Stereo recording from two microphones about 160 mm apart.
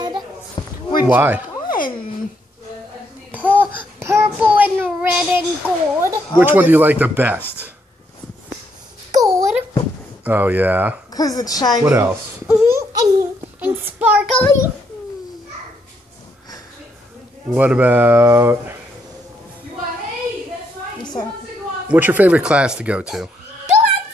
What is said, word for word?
We're Why? Done. Pur purple and red and gold. Which oh, one do you like the best? Gold. Oh, yeah? Because it's shiny. What else? Mm-hmm. and, and sparkly. What about... What's your favorite class to go to?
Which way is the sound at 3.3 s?
10° right (ahead or behind).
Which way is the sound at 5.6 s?
10° right (ahead or behind).